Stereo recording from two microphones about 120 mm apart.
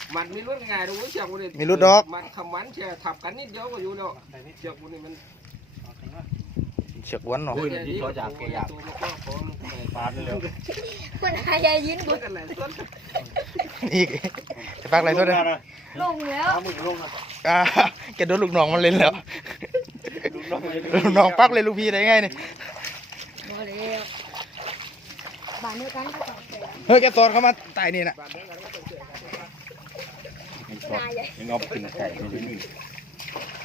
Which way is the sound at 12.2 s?
25° right (ahead or behind).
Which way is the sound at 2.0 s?
40° right (ahead or behind).